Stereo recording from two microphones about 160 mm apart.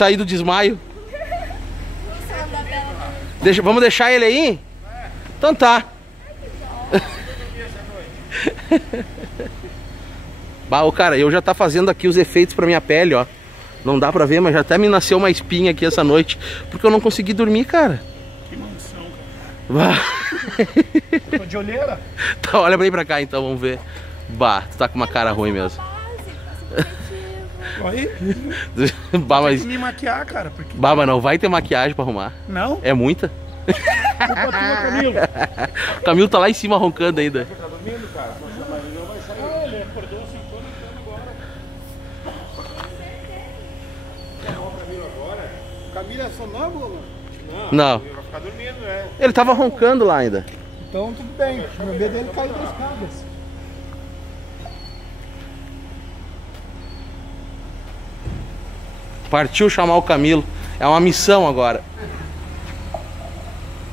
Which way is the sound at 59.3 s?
Centre (ahead or behind).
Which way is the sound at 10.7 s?
5° right (ahead or behind).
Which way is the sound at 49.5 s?
20° right (ahead or behind).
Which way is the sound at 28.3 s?
Centre (ahead or behind).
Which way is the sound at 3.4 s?
Centre (ahead or behind).